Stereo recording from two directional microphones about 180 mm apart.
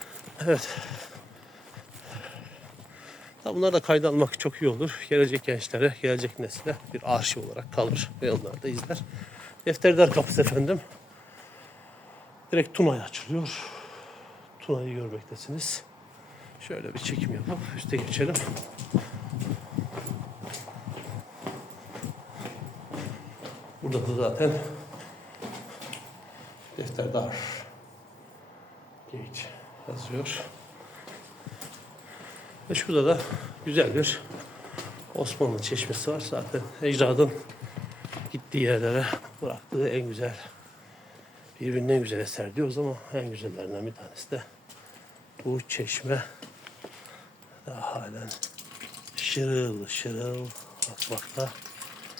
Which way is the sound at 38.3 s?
5° right (ahead or behind).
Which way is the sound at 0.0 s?
5° right (ahead or behind).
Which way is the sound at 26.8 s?
20° left (ahead or behind).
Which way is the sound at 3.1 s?
Centre (ahead or behind).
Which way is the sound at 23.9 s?
5° left (ahead or behind).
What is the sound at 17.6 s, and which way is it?
Speech, 5° right (ahead or behind).